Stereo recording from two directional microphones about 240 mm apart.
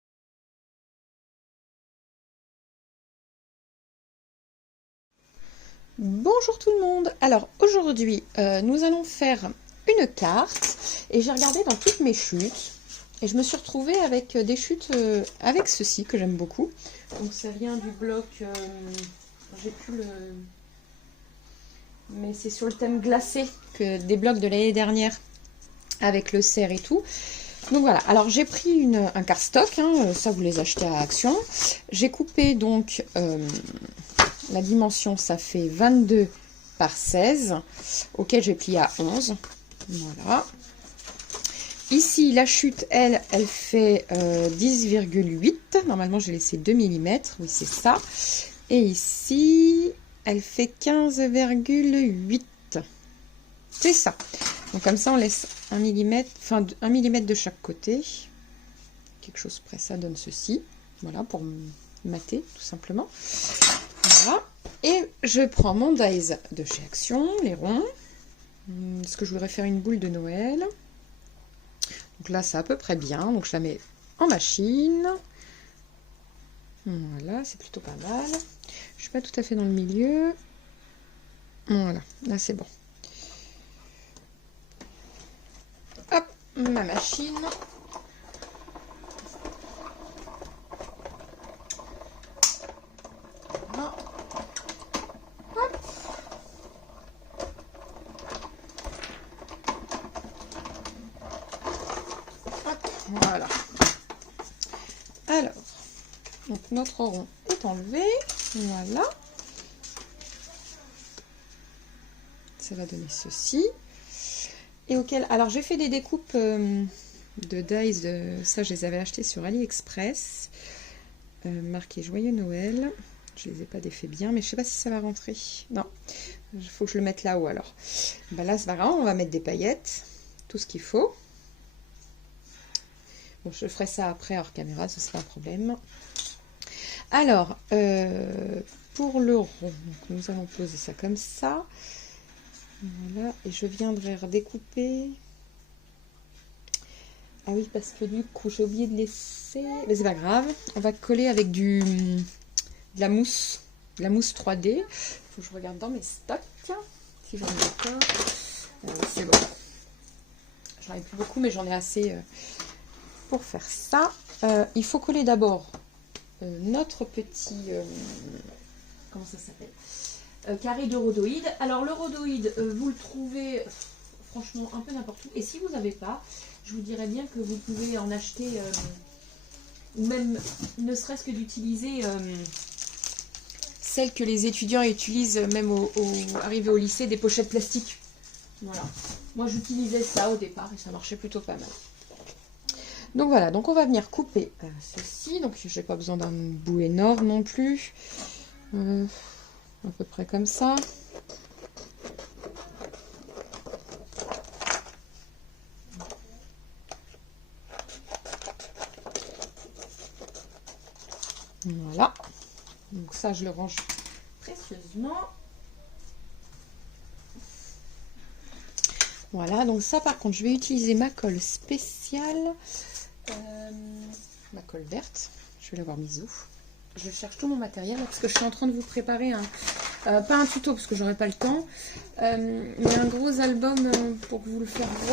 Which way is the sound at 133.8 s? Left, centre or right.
Left.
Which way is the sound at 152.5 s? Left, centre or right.
Left.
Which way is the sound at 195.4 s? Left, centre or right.
Left.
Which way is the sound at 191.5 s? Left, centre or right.
Left.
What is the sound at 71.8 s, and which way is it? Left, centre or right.
Speech, left.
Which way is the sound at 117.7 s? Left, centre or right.
Left.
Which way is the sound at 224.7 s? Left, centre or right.
Left.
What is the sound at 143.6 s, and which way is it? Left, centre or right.
Speech, left.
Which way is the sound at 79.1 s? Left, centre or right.
Left.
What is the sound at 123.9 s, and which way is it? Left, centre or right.
Speech, left.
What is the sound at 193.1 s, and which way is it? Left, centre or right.
Speech, left.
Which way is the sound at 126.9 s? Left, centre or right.
Left.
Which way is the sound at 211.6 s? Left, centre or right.
Left.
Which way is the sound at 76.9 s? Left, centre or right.
Left.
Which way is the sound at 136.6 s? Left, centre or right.
Left.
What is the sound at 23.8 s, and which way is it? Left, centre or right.
Speech, left.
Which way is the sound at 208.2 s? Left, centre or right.
Centre.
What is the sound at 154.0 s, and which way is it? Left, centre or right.
Speech, left.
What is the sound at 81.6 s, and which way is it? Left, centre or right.
Speech, left.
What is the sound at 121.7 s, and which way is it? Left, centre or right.
Speech, left.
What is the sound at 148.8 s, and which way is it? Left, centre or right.
Speech, left.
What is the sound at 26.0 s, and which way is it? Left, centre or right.
Speech, left.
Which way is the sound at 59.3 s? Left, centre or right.
Left.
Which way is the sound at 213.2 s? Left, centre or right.
Left.